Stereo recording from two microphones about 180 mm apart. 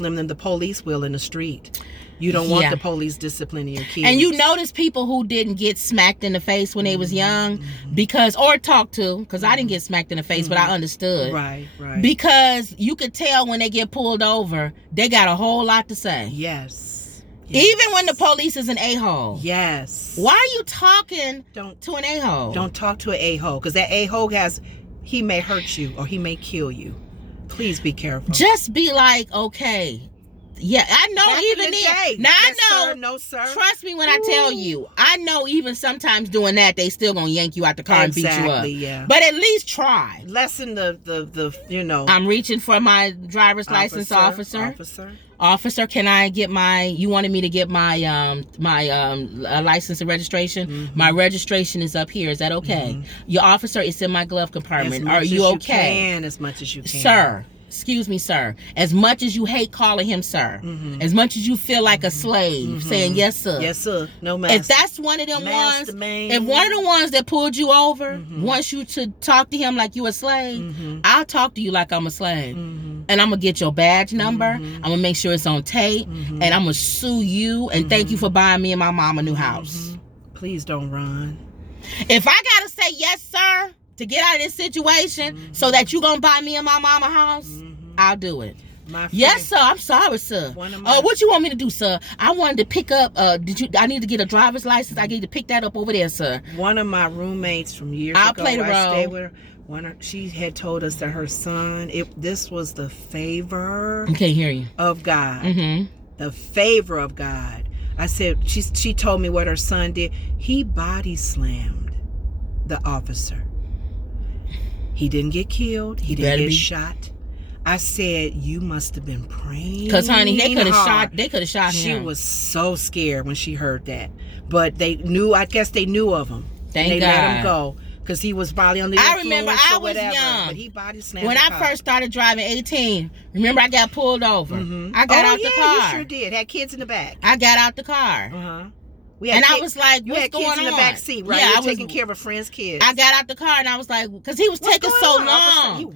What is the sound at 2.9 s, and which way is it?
Speech, 25° left (ahead or behind).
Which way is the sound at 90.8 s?
50° left (ahead or behind).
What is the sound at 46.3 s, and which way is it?
Speech, 50° left (ahead or behind).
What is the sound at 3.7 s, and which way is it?
Speech, centre (ahead or behind).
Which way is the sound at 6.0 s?
55° left (ahead or behind).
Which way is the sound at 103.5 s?
25° left (ahead or behind).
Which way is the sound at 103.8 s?
45° left (ahead or behind).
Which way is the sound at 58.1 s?
55° left (ahead or behind).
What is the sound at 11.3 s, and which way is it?
Speech, 35° left (ahead or behind).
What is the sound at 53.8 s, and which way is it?
Speech, 50° left (ahead or behind).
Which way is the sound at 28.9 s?
60° left (ahead or behind).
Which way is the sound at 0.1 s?
40° left (ahead or behind).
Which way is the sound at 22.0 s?
60° left (ahead or behind).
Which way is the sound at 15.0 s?
50° left (ahead or behind).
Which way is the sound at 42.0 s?
55° left (ahead or behind).